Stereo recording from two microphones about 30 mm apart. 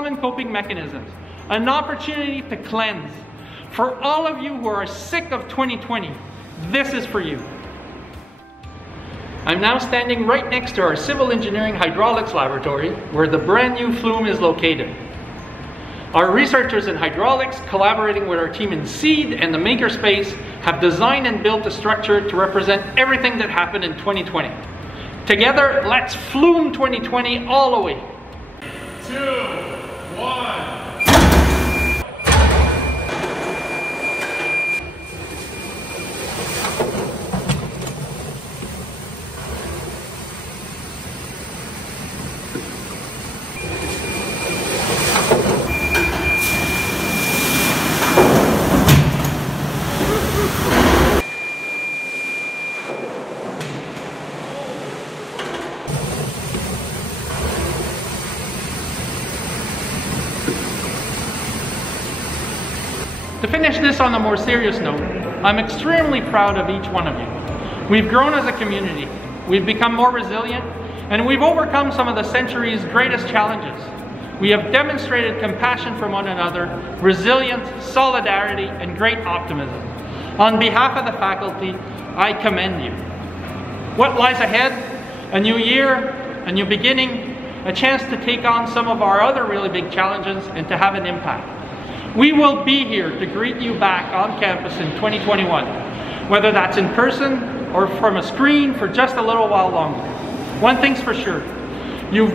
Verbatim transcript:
Common coping mechanisms, an opportunity to cleanse. For all of you who are sick of twenty twenty, this is for you. I'm now standing right next to our Civil Engineering Hydraulics Laboratory, where the brand new Flume is located. Our researchers in hydraulics, collaborating with our team in SEED and the Makerspace, have designed and built a structure to represent everything that happened in twenty twenty. Together, let's Flume twenty twenty all the way. Two, one. To finish this on a more serious note, I'm extremely proud of each one of you. We've grown as a community, we've become more resilient, and we've overcome some of the century's greatest challenges. We have demonstrated compassion for one another, resilience, solidarity, and great optimism. On behalf of the faculty, I commend you. What lies ahead? A new year, a new beginning, a chance to take on some of our other really big challenges and to have an impact. We will be here to greet you back on campus in twenty twenty-one, whether that's in person or from a screen for just a little while longer. One thing's for sure, you've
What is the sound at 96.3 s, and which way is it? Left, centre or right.
A man's voice, centre.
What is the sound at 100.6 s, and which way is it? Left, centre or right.
A man's voice, centre.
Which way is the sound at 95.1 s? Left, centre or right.
Left.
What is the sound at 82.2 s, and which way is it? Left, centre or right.
A man's voice, centre.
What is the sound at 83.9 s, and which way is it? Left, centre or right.
A man's voice, centre.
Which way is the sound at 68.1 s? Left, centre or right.
Centre.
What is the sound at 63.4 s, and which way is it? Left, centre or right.
A man's voice, centre.